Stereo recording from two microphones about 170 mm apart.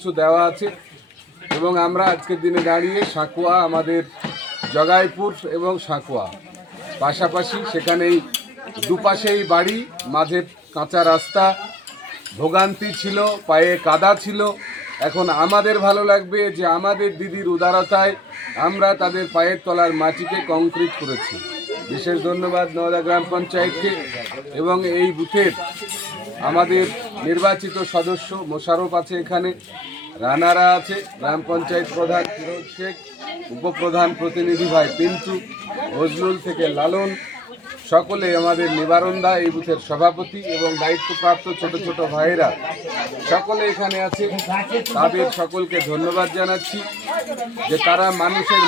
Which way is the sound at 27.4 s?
30° right (ahead or behind).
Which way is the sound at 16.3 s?
30° right (ahead or behind).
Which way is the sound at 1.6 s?
30° right (ahead or behind).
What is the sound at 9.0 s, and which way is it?
Speech, 30° right (ahead or behind).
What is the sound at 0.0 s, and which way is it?
Speech, 30° right (ahead or behind).